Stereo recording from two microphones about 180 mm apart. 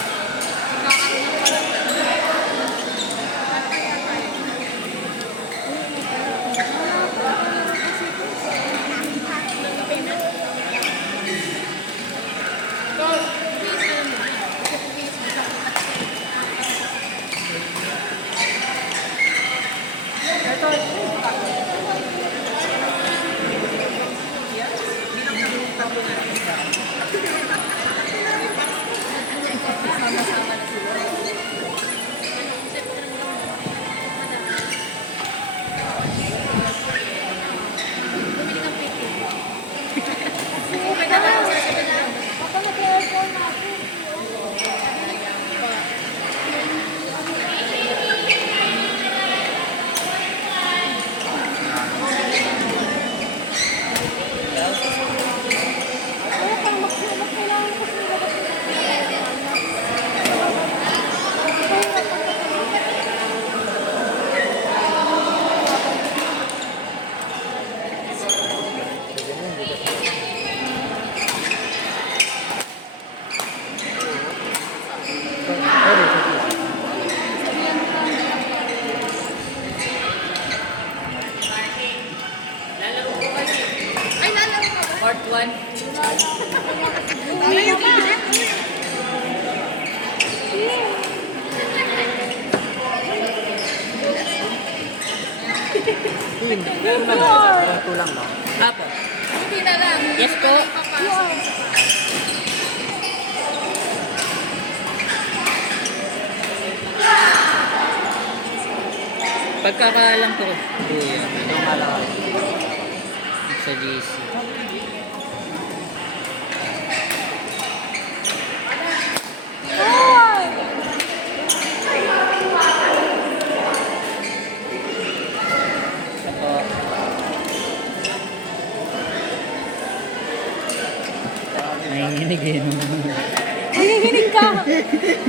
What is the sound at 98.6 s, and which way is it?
Speech, 50° right (ahead or behind).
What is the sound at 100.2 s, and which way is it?
Speech, 60° right (ahead or behind).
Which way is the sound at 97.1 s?
30° left (ahead or behind).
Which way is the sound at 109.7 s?
55° right (ahead or behind).